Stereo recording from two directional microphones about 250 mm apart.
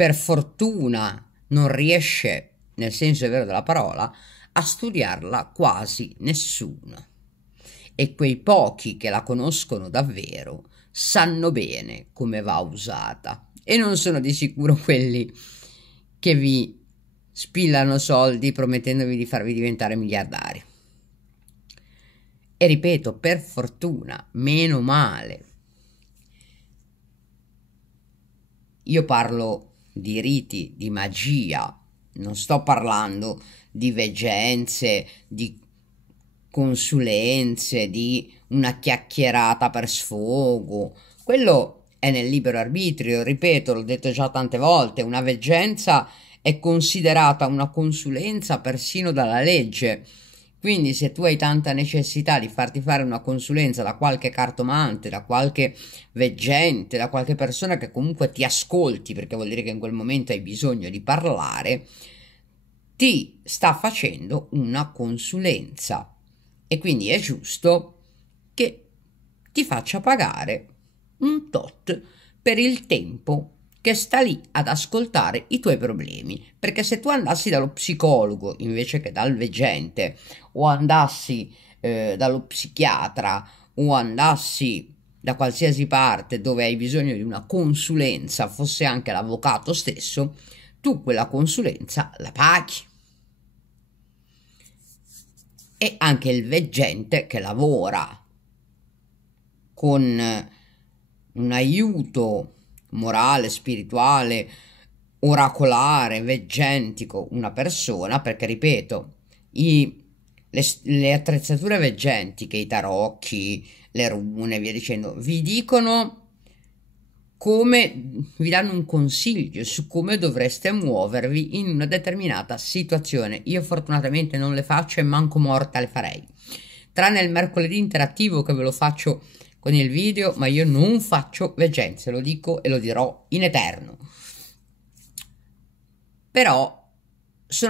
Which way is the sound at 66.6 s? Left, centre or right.
Left.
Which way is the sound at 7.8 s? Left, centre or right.
Left.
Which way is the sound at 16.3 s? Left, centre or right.
Left.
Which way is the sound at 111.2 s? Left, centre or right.
Centre.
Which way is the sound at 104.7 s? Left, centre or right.
Left.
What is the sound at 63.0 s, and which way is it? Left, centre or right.
Speech, left.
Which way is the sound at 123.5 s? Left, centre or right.
Left.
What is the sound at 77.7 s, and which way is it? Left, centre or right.
Speech, centre.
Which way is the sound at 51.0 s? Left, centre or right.
Left.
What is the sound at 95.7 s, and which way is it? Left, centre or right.
Speech, centre.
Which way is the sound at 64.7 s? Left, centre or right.
Centre.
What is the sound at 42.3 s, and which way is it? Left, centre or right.
Speech, centre.